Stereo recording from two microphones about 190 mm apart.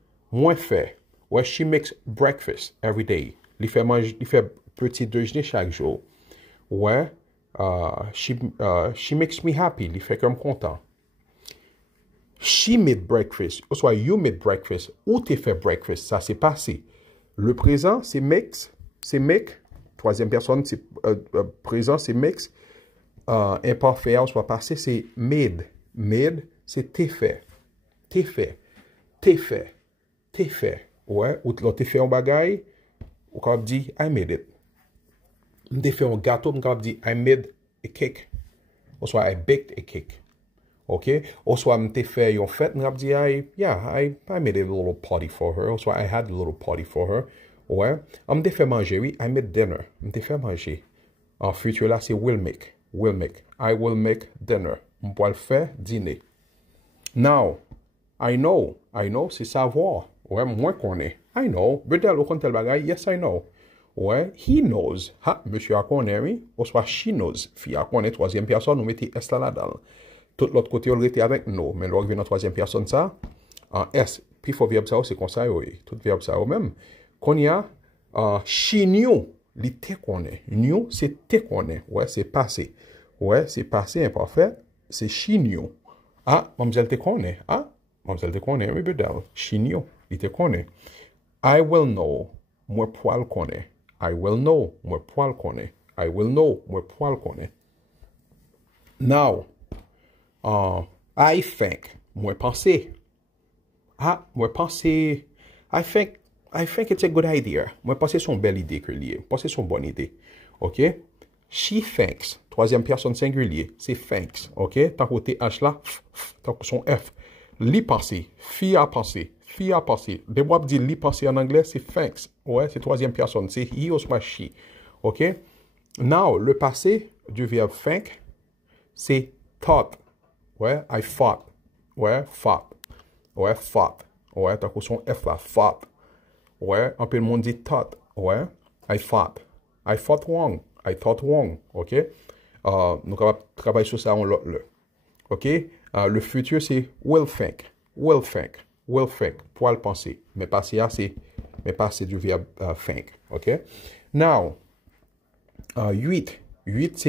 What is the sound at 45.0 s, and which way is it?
Speech, 35° right (ahead or behind).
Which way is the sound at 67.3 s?
30° right (ahead or behind).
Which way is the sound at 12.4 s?
25° right (ahead or behind).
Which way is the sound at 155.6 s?
30° right (ahead or behind).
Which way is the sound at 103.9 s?
35° right (ahead or behind).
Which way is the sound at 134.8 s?
40° right (ahead or behind).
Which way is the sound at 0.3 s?
35° right (ahead or behind).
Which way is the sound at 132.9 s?
35° right (ahead or behind).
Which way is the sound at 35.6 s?
30° right (ahead or behind).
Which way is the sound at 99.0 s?
30° right (ahead or behind).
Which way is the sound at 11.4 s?
25° right (ahead or behind).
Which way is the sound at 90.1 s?
35° right (ahead or behind).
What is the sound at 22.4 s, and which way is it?
Speech, 20° right (ahead or behind).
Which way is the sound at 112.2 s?
30° right (ahead or behind).